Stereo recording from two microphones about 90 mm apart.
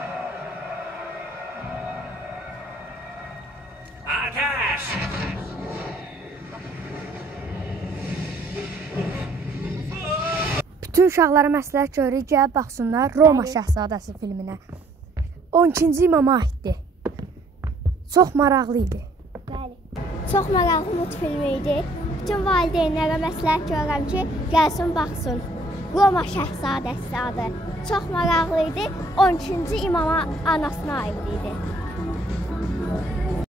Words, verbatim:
Bütün uşaqlara məsləhət görürük, gəl baxsınlar Roma Şəhzadəsi filminə. on ikinci imama aiddir. Çox maraqlı idi. Bəli. Çox maraqlı multfilm idi. Bütün valideynlərə məsləhət görürəm ki, gəlsin baxsın. Roma Şəhzadəsi adı. Çox maraqlı idi. on ikinci imama anasına aid idi.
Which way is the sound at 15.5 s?
30° right (ahead or behind).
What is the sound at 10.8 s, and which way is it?
Speech, 35° right (ahead or behind).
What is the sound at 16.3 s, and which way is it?
A woman's voice, 50° right (ahead or behind).